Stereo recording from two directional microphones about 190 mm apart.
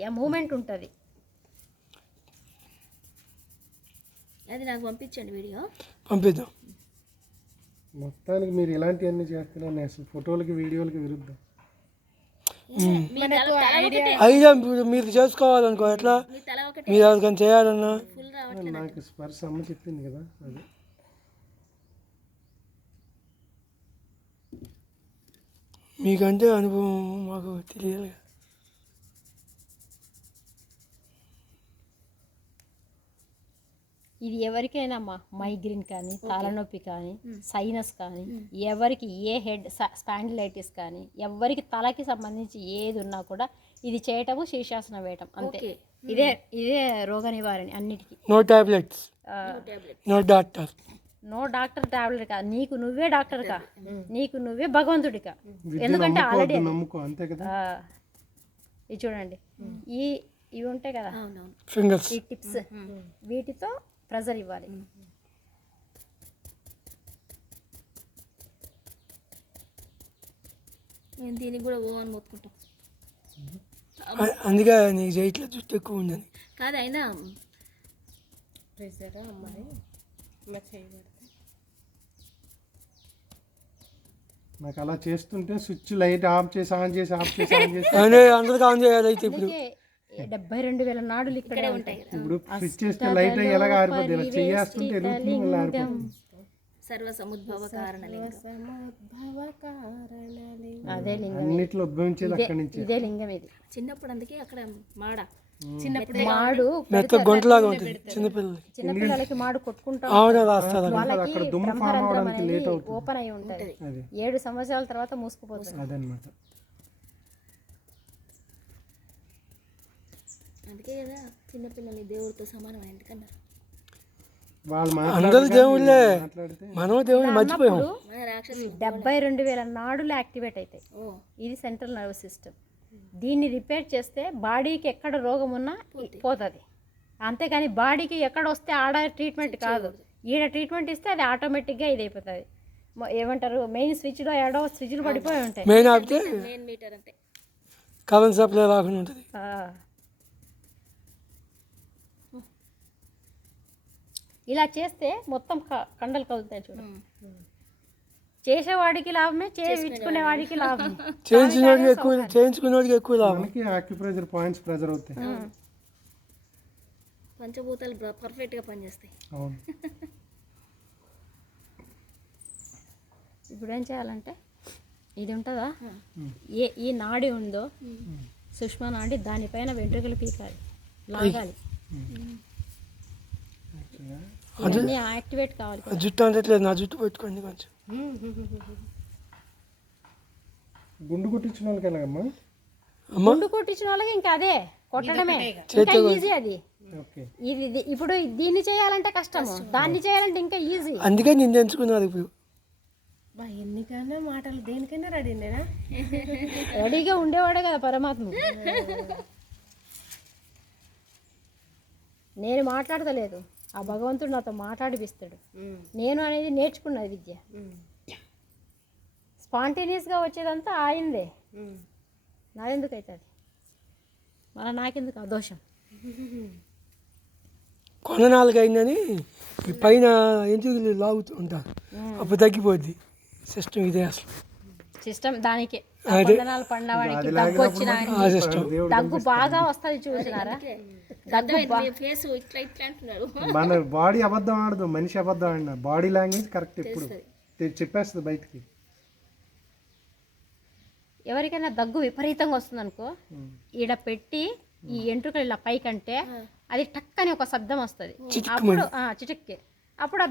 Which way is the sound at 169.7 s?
55° right (ahead or behind).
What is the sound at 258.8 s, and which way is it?
A woman's voice, 20° left (ahead or behind).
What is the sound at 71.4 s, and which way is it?
A woman's voice, 55° right (ahead or behind).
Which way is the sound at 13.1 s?
60° right (ahead or behind).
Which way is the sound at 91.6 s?
55° right (ahead or behind).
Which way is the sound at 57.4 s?
5° left (ahead or behind).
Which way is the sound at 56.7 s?
15° right (ahead or behind).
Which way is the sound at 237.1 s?
10° right (ahead or behind).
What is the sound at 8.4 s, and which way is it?
Speech, 10° right (ahead or behind).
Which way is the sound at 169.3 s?
35° right (ahead or behind).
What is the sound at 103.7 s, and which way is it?
A woman's voice, 55° right (ahead or behind).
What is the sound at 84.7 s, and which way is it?
Speech, 10° right (ahead or behind).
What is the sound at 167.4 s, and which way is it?
Speech, 60° right (ahead or behind).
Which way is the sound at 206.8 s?
20° left (ahead or behind).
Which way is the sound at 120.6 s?
55° right (ahead or behind).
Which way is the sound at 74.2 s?
5° right (ahead or behind).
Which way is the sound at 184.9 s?
25° left (ahead or behind).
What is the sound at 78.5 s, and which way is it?
Speech, 35° right (ahead or behind).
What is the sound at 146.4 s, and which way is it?
A woman's voice, 55° right (ahead or behind).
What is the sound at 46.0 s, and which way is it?
A woman's voice, 40° left (ahead or behind).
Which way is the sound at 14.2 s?
5° right (ahead or behind).